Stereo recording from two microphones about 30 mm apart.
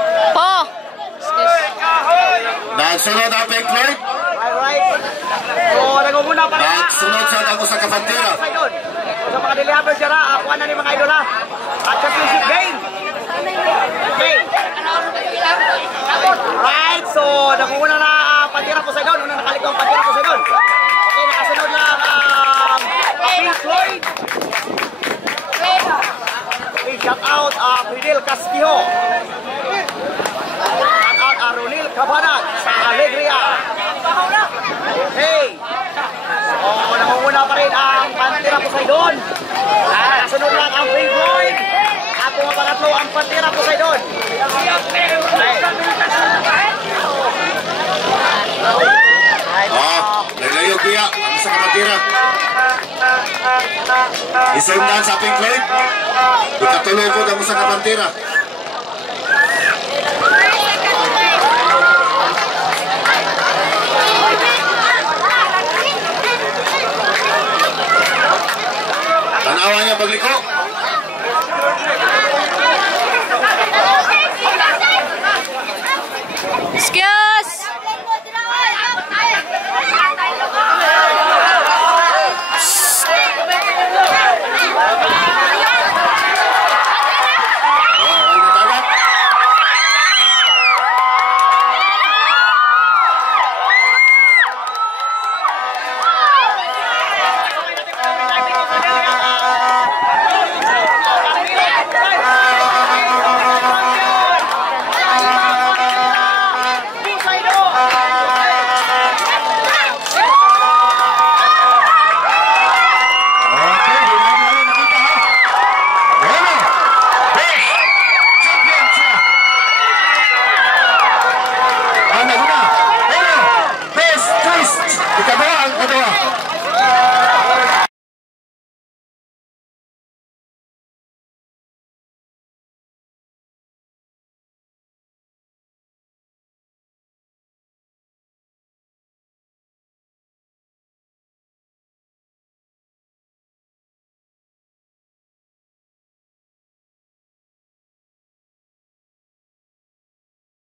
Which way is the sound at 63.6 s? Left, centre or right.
Right.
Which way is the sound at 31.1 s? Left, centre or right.
Left.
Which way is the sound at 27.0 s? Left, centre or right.
Left.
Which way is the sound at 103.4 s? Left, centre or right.
Right.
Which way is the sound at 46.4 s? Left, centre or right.
Right.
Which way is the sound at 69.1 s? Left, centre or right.
Right.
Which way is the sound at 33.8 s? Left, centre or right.
Right.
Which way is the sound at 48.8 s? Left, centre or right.
Right.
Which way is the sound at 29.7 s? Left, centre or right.
Right.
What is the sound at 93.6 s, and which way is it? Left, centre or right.
Crowd, left.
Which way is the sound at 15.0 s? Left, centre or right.
Right.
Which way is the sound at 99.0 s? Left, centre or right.
Left.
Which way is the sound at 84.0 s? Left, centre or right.
Right.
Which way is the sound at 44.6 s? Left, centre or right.
Right.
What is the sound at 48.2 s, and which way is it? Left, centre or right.
Vehicle, centre.